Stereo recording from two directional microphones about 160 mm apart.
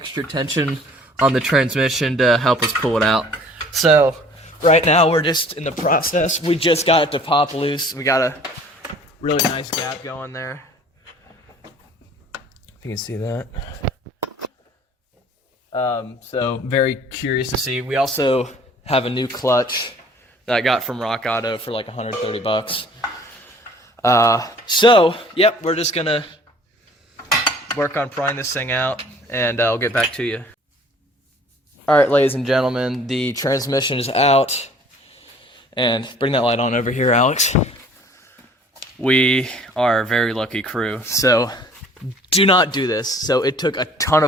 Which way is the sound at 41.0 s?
20° left (ahead or behind).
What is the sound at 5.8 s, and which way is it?
A man's voice, 60° left (ahead or behind).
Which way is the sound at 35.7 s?
30° left (ahead or behind).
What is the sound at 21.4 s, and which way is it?
A man's voice, 30° left (ahead or behind).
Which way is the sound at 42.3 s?
35° left (ahead or behind).